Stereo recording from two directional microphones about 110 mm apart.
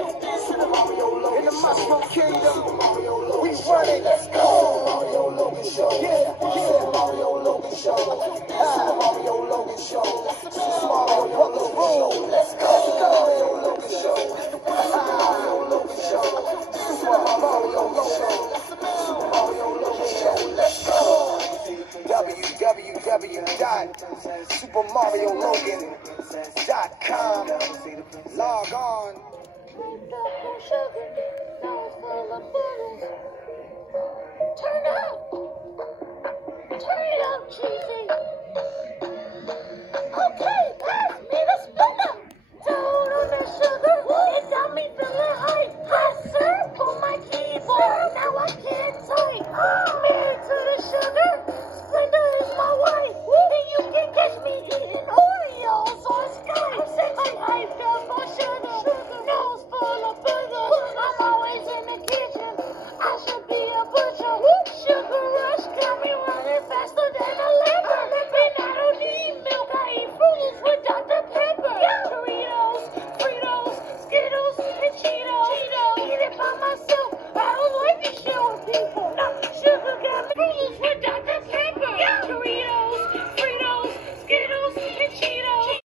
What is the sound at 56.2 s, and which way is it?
Music, 25° left (ahead or behind).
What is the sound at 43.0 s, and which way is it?
Music, 20° left (ahead or behind).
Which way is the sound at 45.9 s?
20° left (ahead or behind).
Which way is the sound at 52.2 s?
25° left (ahead or behind).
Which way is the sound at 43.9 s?
25° left (ahead or behind).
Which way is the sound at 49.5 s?
25° left (ahead or behind).